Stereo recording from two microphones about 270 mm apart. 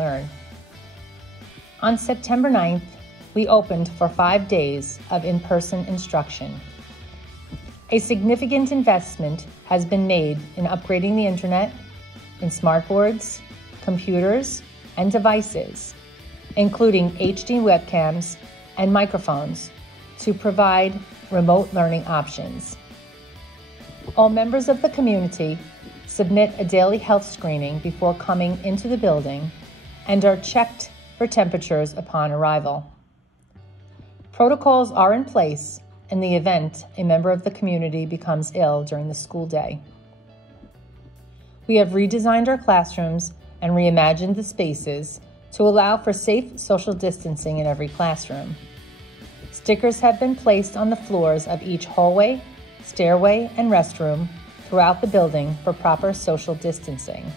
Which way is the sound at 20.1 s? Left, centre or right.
Centre.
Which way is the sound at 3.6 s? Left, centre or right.
Centre.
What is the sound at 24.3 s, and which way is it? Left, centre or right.
A woman's voice, centre.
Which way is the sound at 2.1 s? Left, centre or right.
Centre.